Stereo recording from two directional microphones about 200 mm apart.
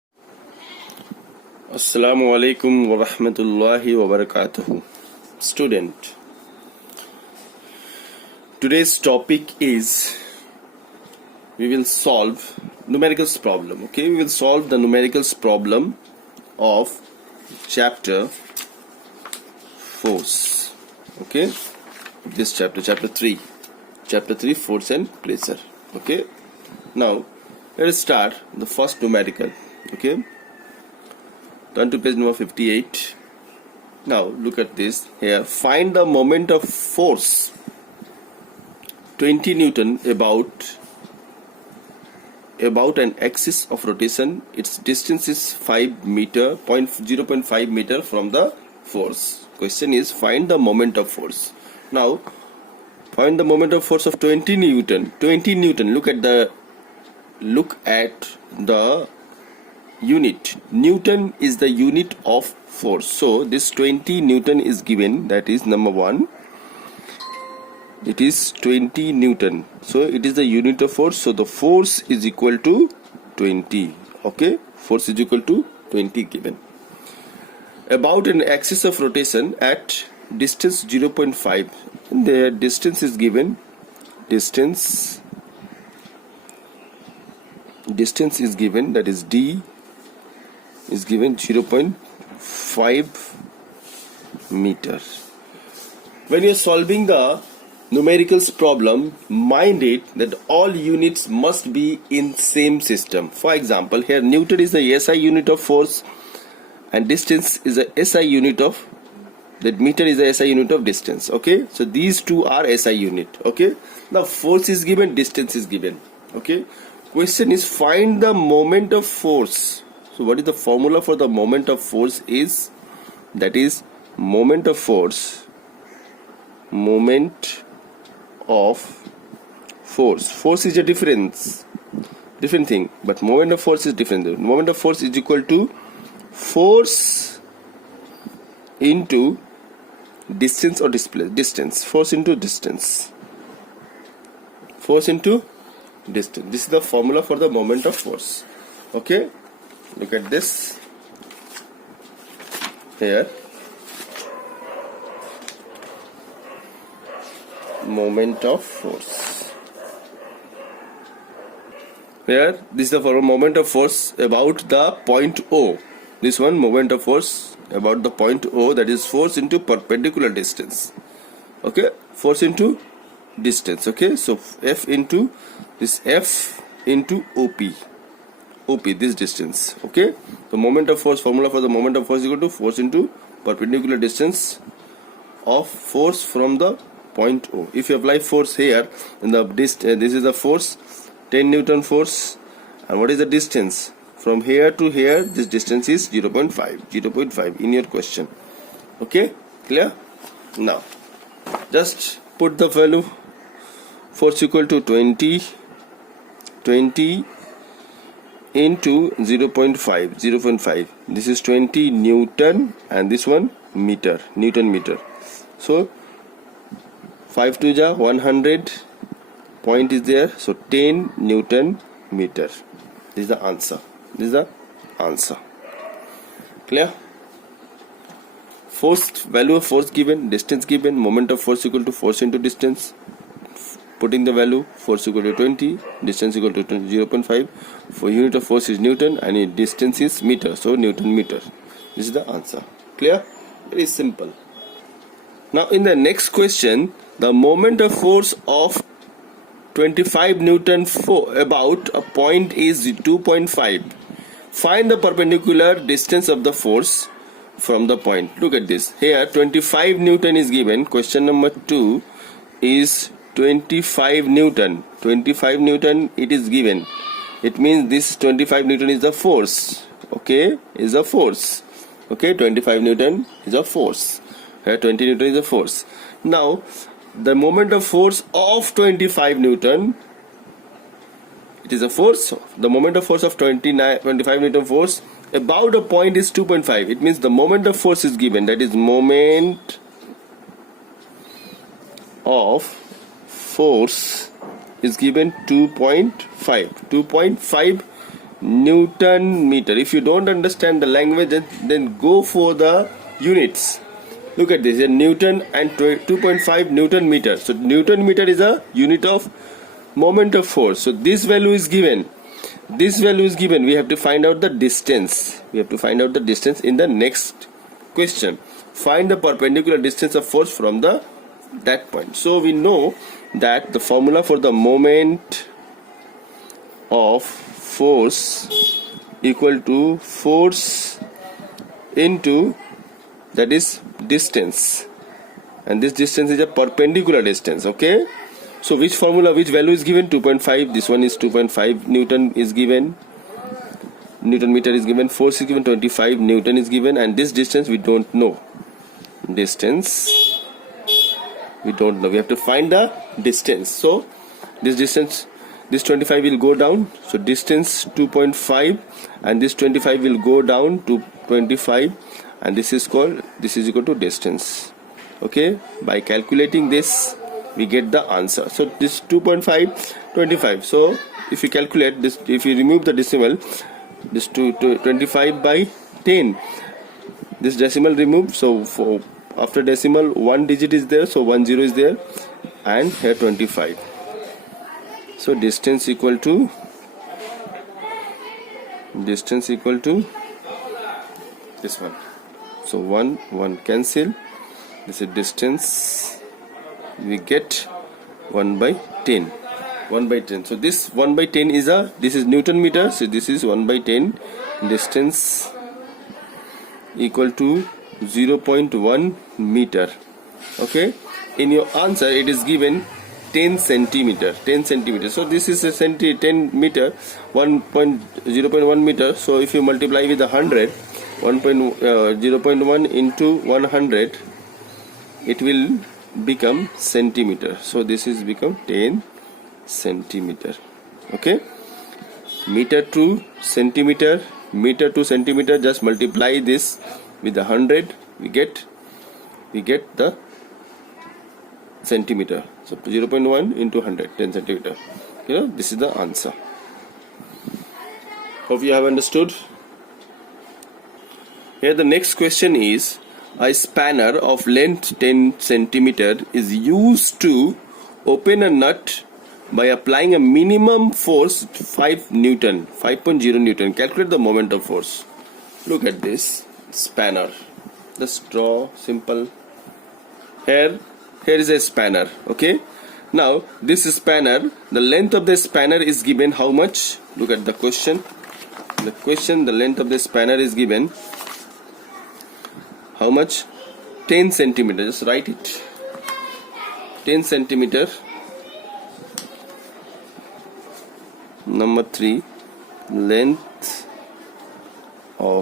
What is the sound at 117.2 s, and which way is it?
Speech, 50° right (ahead or behind).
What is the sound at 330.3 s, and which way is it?
Speech, 45° right (ahead or behind).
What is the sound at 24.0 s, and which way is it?
Speech, 45° right (ahead or behind).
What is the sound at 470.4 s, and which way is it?
Speech, 45° right (ahead or behind).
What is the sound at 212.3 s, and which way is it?
Speech, 50° right (ahead or behind).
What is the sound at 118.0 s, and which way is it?
Speech, 50° right (ahead or behind).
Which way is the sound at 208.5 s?
55° right (ahead or behind).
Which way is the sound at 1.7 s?
40° right (ahead or behind).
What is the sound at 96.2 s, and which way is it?
Speech, 45° right (ahead or behind).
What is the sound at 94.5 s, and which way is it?
Speech, 55° right (ahead or behind).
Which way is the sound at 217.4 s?
50° right (ahead or behind).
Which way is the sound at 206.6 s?
55° right (ahead or behind).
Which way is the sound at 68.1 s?
50° right (ahead or behind).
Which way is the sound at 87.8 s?
50° right (ahead or behind).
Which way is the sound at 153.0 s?
50° right (ahead or behind).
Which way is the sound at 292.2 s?
50° right (ahead or behind).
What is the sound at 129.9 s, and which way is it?
Speech, 45° right (ahead or behind).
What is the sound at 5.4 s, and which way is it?
Speech, 40° right (ahead or behind).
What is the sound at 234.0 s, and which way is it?
Speech, 50° right (ahead or behind).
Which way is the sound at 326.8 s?
50° right (ahead or behind).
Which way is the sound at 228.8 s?
50° right (ahead or behind).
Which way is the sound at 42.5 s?
50° right (ahead or behind).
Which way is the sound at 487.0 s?
55° right (ahead or behind).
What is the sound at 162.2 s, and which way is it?
Speech, 55° right (ahead or behind).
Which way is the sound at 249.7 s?
55° right (ahead or behind).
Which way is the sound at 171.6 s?
55° right (ahead or behind).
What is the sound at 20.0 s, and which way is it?
Speech, 50° right (ahead or behind).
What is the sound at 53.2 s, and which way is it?
Speech, 50° right (ahead or behind).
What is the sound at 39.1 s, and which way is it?
Speech, 50° right (ahead or behind).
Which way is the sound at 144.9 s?
45° right (ahead or behind).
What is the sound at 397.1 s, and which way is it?
A man's voice, 55° right (ahead or behind).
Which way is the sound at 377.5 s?
50° right (ahead or behind).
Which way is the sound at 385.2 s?
50° right (ahead or behind).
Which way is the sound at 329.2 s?
50° right (ahead or behind).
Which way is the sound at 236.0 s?
50° right (ahead or behind).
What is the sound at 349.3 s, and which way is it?
Speech, 50° right (ahead or behind).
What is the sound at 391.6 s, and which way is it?
Speech, 55° right (ahead or behind).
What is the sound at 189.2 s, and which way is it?
Speech, 55° right (ahead or behind).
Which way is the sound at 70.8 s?
50° right (ahead or behind).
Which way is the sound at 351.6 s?
50° right (ahead or behind).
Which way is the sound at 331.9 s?
45° right (ahead or behind).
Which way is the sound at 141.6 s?
50° right (ahead or behind).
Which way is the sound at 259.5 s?
55° right (ahead or behind).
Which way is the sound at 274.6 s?
50° right (ahead or behind).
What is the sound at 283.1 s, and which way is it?
Speech, 50° right (ahead or behind).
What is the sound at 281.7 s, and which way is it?
Speech, 55° right (ahead or behind).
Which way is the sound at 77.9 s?
55° right (ahead or behind).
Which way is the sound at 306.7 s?
55° right (ahead or behind).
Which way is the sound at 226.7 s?
40° right (ahead or behind).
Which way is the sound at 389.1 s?
55° right (ahead or behind).